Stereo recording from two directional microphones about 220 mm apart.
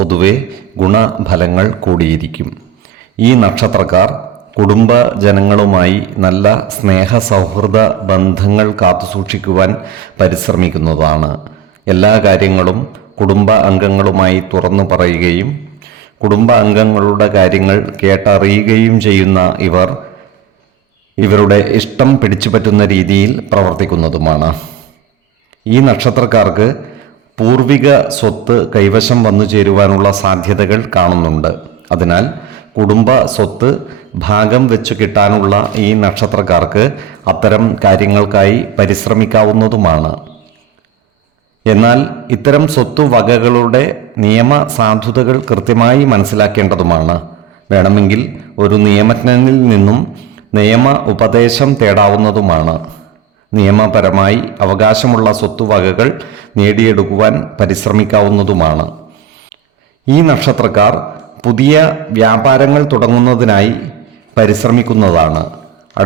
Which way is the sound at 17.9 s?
45° right (ahead or behind).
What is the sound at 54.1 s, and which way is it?
A man's voice, 55° right (ahead or behind).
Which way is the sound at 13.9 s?
50° right (ahead or behind).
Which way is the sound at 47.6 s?
50° right (ahead or behind).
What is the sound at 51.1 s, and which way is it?
A man's voice, 50° right (ahead or behind).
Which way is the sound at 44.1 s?
50° right (ahead or behind).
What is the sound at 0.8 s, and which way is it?
A man's voice, 45° right (ahead or behind).